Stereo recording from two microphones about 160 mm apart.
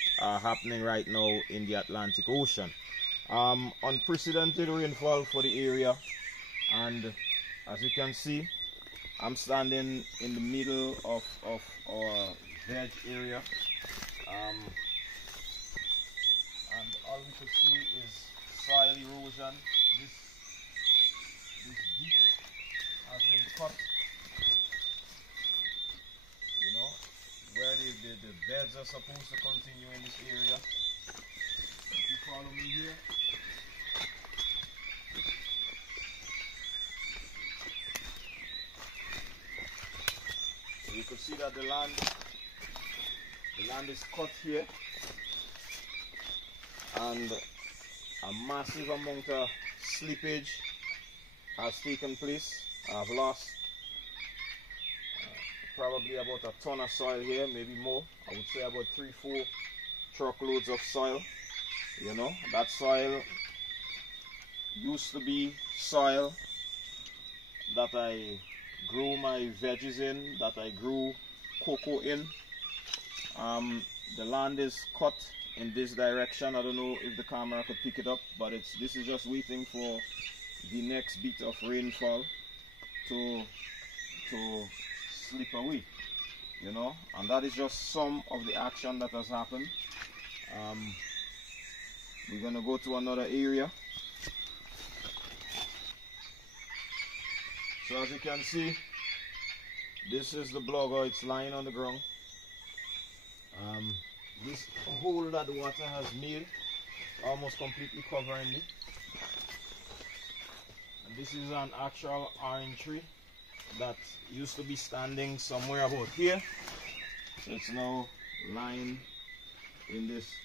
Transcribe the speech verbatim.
are happening right now in the Atlantic Ocean. Um, unprecedented rainfall for the area, and as you can see, I'm standing in the middle of, of our veg area, um, and all we can see is soil erosion. This, this beach has been cut, you know, where the, the, the beds are supposed to continue in this area. If you follow me here, you can see that the land, the land is cut here, and a massive amount of slippage has taken place. I've lost uh, probably about a ton of soil here, maybe more. I would say about three, four truckloads of soil. You know, that soil used to be soil that I grew my veggies in, that I grew cocoa in. Um, the land is cut in this direction. I don't know if the camera could pick it up, but it's this is just waiting for the next bit of rainfall to to slip away, you know. And that is just some of the action that has happened. Um, we're gonna go to another area. So as you can see, this is the blogger. It's lying on the ground. Um, this hole that the water has made, almost completely covering me. And this is an actual orange tree that used to be standing somewhere about here. So it's now lying in this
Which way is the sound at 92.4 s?
Centre (ahead or behind).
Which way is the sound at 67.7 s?
5° right (ahead or behind).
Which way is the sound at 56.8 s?
10° right (ahead or behind).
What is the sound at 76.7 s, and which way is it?
Speech, centre (ahead or behind).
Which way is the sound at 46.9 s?
5° left (ahead or behind).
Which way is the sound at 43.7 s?
10° left (ahead or behind).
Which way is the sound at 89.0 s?
10° left (ahead or behind).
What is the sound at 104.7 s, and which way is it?
Speech, 15° left (ahead or behind).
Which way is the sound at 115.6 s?
30° left (ahead or behind).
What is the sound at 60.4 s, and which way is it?
Speech, 15° right (ahead or behind).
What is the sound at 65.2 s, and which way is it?
Speech, 10° right (ahead or behind).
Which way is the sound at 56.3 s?
10° left (ahead or behind).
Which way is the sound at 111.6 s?
15° left (ahead or behind).